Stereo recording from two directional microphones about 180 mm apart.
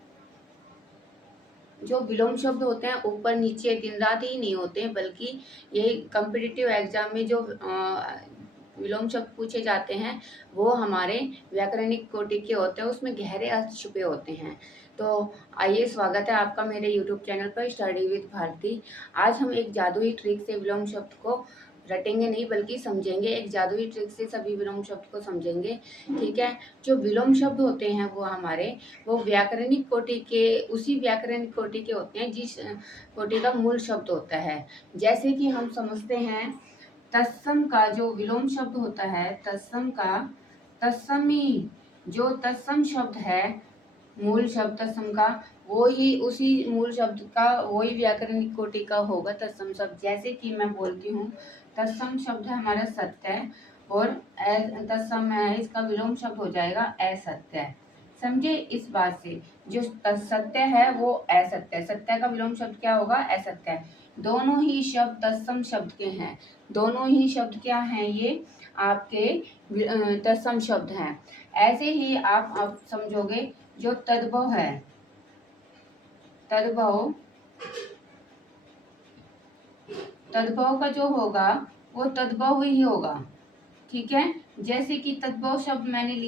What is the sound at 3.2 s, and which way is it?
A woman's voice, 5° left (ahead or behind).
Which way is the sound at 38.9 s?
15° left (ahead or behind).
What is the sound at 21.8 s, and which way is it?
A woman's voice, centre (ahead or behind).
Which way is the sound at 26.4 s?
5° left (ahead or behind).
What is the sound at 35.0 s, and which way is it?
A woman's voice, centre (ahead or behind).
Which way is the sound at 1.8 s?
15° left (ahead or behind).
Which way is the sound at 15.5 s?
5° left (ahead or behind).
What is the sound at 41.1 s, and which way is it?
A woman's voice, 15° left (ahead or behind).